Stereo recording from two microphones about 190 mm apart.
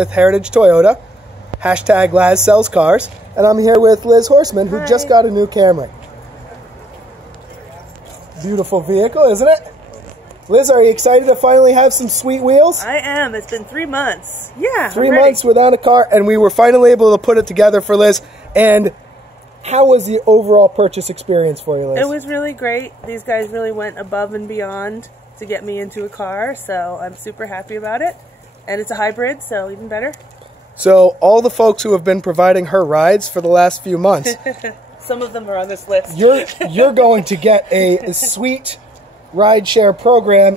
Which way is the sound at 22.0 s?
10° left (ahead or behind).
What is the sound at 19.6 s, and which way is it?
Speech, 35° right (ahead or behind).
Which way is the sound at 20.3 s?
35° right (ahead or behind).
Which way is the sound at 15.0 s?
30° right (ahead or behind).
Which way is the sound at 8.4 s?
25° right (ahead or behind).